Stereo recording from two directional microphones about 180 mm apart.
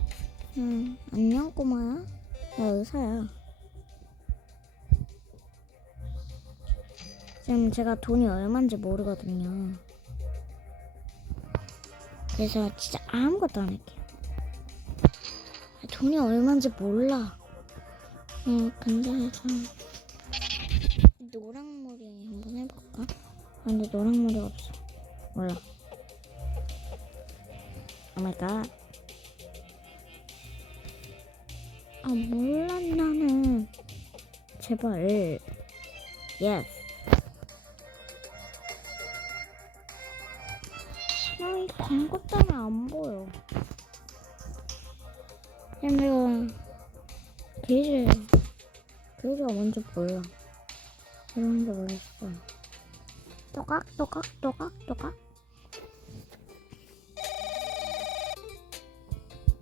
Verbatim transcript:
음, 안녕 꼬마야. 나 의사야. 지금 제가 돈이 얼마인지 모르거든요. 그래서 진짜 아무것도 안 할게요. 돈이 얼마인지 몰라. 음, 근데 좀 노랑머리 한번 해볼까? 아, 근데 노랑머리가 없어. 몰라. 오마이갓. 아, 몰라 나는. 제발. 예스. 난 광고 때문에 안 보여. 그냥 내가 게이지 게이지가 뭔지 몰라. 이런 게 뭐였어. 또각 또각 또각 또각.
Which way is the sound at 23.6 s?
5° right (ahead or behind).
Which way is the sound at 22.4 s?
5° left (ahead or behind).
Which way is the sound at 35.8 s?
Centre (ahead or behind).